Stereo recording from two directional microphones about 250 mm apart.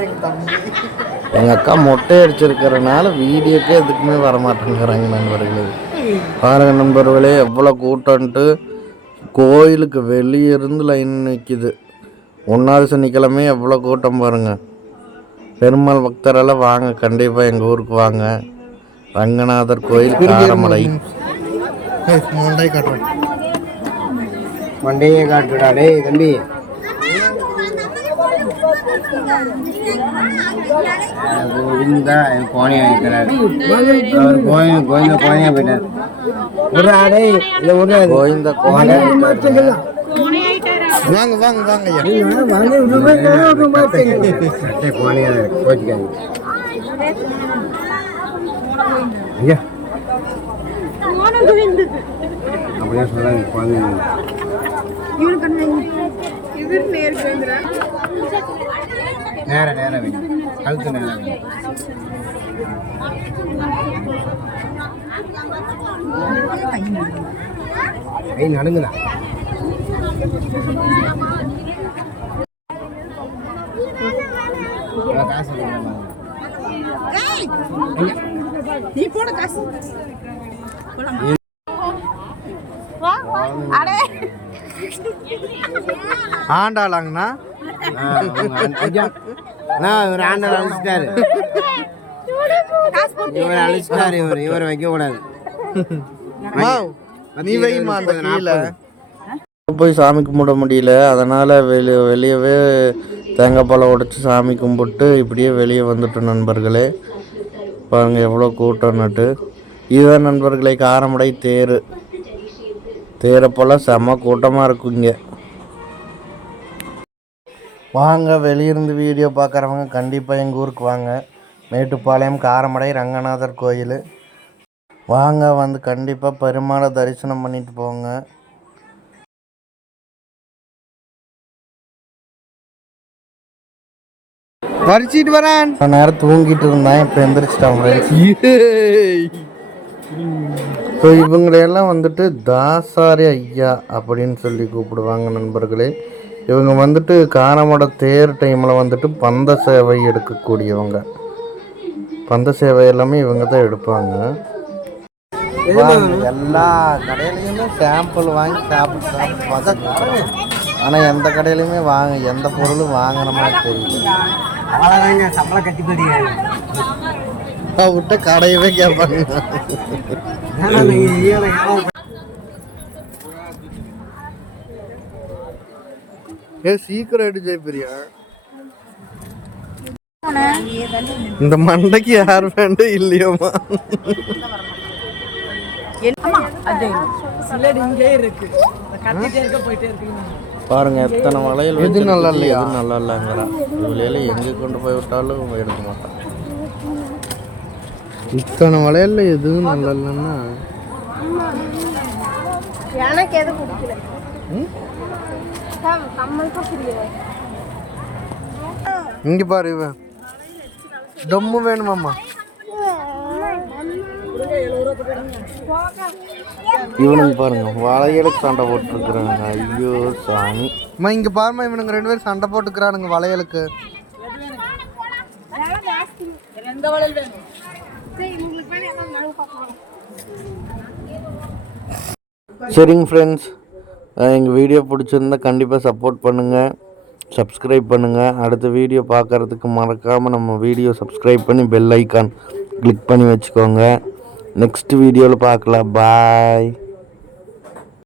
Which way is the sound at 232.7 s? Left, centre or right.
Right.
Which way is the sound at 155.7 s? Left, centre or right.
Centre.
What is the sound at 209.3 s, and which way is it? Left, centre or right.
A man's voice, centre.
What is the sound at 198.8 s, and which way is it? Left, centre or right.
Speech, centre.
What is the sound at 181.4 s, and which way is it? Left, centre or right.
A man's voice, centre.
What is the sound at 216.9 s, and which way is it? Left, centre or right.
Speech, right.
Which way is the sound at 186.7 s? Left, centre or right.
Centre.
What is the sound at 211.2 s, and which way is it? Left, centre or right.
A man's voice, centre.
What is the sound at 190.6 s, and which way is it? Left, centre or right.
Speech, right.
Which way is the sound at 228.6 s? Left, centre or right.
Right.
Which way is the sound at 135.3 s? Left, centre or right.
Centre.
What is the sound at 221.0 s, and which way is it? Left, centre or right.
A man's voice, centre.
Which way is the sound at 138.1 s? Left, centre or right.
Centre.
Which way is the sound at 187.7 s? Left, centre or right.
Left.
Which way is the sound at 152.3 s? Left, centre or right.
Centre.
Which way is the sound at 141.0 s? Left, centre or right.
Centre.